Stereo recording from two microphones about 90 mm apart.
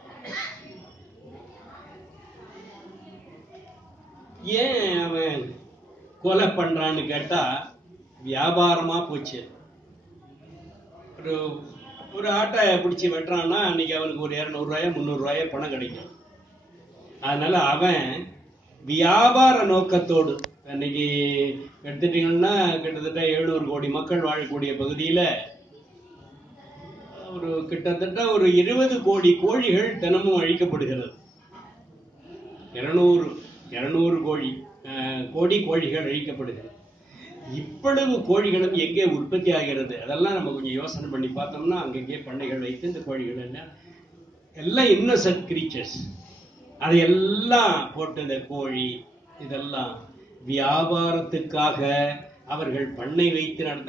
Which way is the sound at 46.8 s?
5° left (ahead or behind).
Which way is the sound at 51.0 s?
5° left (ahead or behind).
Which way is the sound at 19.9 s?
5° left (ahead or behind).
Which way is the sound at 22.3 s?
5° left (ahead or behind).